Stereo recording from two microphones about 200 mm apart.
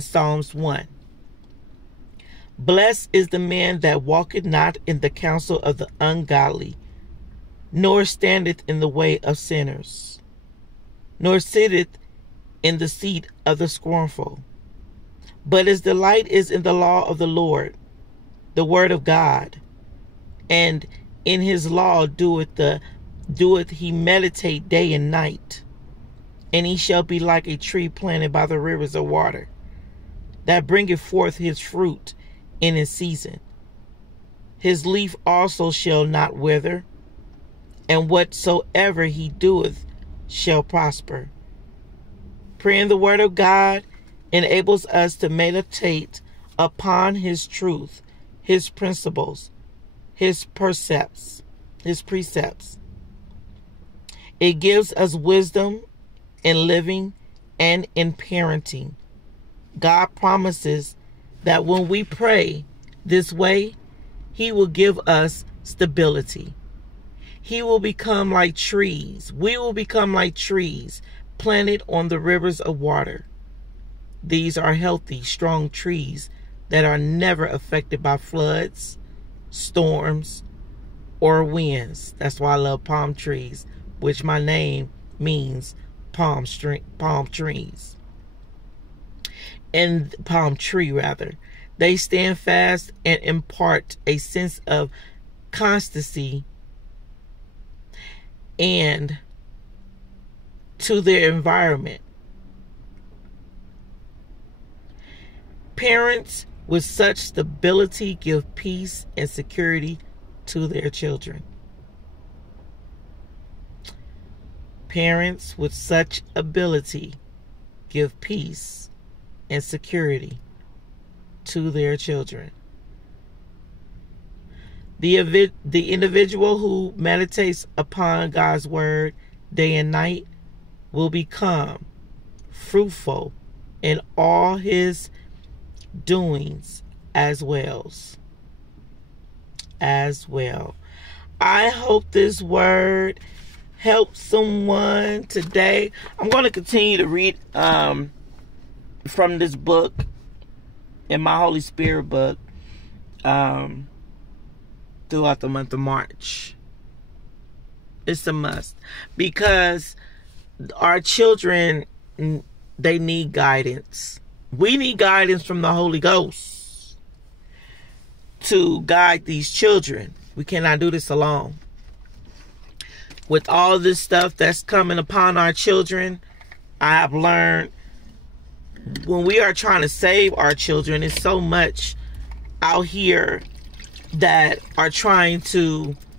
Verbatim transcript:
Psalms one. Blessed is the man that walketh not in the counsel of the ungodly, nor standeth in the way of sinners, nor sitteth in the seat of the scornful. But his delight is in the law of the Lord, the word of God, and in his law doeth the doeth he meditate day and night. And he shall be like a tree planted by the rivers of water, that bringeth forth his fruit in his season. His leaf also shall not wither, and whatsoever he doeth shall prosper. Praying the word of God enables us to meditate upon his truth, his principles, his precepts, his precepts. It gives us wisdom in living and in parenting. God promises that when we pray this way, he will give us stability. He will become like trees. We will become like trees planted on the rivers of water. These are healthy, strong trees that are never affected by floods, storms, or winds. That's why I love palm trees, which my name means palm tree, palm trees. And palm tree, rather. They stand fast and impart a sense of constancy and to their environment. Parents with such stability give peace and security to their children. Parents with such ability give peace and security to their children. The, the individual who meditates upon God's word day and night will become fruitful in all his doings as well. As well. I hope this word helps someone today. I'm going to continue to read um, from this book, in my Holy Spirit book, um, throughout the month of March. It's a must, because our children, they need guidance. We need guidance from the Holy Ghost to guide these children. We cannot do this alone. With all this stuff that's coming upon our children, I have learned when we are trying to save our children, it's so much out here that are trying to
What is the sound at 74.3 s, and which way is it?
Speech, 60° right (ahead or behind).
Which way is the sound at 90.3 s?
60° right (ahead or behind).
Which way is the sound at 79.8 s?
60° right (ahead or behind).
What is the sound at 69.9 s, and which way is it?
Speech, 65° right (ahead or behind).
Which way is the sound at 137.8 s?
Centre (ahead or behind).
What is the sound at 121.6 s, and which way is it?
A man's voice, 60° right (ahead or behind).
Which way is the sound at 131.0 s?
60° right (ahead or behind).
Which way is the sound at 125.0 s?
55° right (ahead or behind).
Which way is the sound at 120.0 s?
60° right (ahead or behind).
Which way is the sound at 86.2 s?
65° right (ahead or behind).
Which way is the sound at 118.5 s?
Centre (ahead or behind).